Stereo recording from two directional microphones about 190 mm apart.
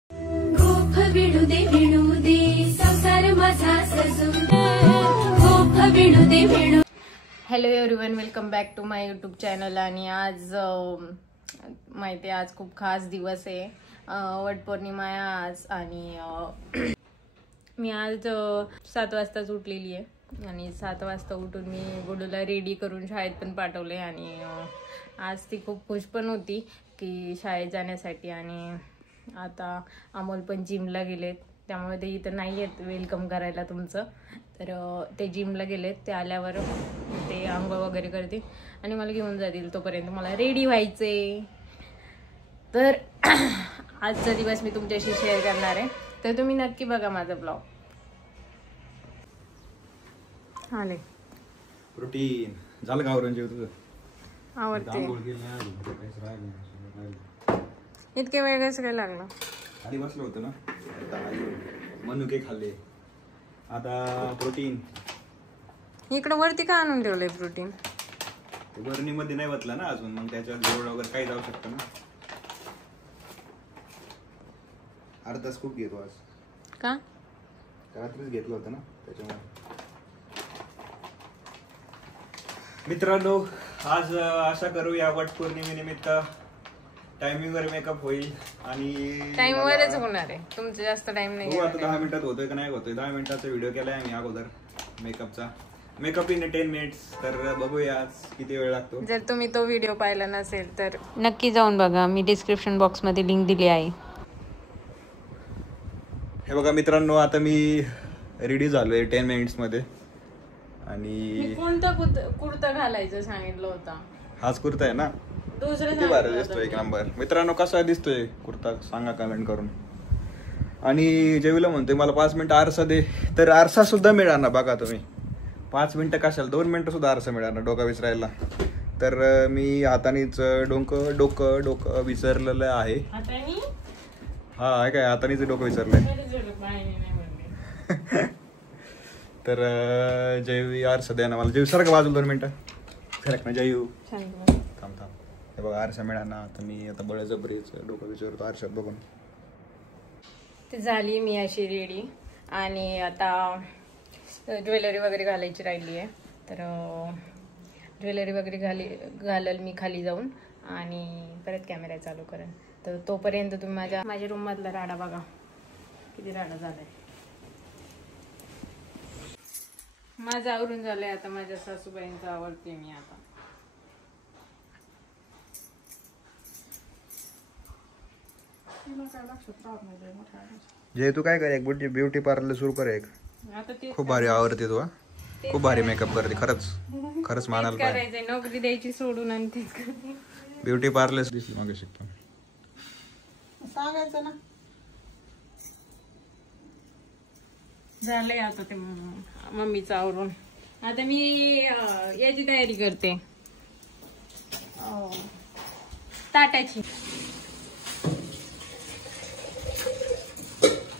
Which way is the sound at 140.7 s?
Centre (ahead or behind).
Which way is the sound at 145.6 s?
15° left (ahead or behind).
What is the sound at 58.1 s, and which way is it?
Speech, 15° right (ahead or behind).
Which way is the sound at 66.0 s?
15° right (ahead or behind).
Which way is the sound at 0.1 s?
Centre (ahead or behind).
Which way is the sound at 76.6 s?
20° right (ahead or behind).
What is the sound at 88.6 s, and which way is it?
A woman's voice, 5° right (ahead or behind).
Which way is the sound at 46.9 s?
5° right (ahead or behind).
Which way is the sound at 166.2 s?
15° left (ahead or behind).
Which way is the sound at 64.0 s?
15° left (ahead or behind).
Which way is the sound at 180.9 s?
5° right (ahead or behind).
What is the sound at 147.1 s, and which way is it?
Speech, 25° left (ahead or behind).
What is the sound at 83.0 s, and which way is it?
Speech, centre (ahead or behind).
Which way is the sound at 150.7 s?
10° right (ahead or behind).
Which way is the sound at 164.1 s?
5° left (ahead or behind).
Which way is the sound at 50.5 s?
15° right (ahead or behind).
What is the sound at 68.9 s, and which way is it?
Speech, 10° right (ahead or behind).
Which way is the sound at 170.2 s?
Centre (ahead or behind).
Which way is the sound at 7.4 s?
5° right (ahead or behind).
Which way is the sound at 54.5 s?
10° right (ahead or behind).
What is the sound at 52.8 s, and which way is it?
Speech, centre (ahead or behind).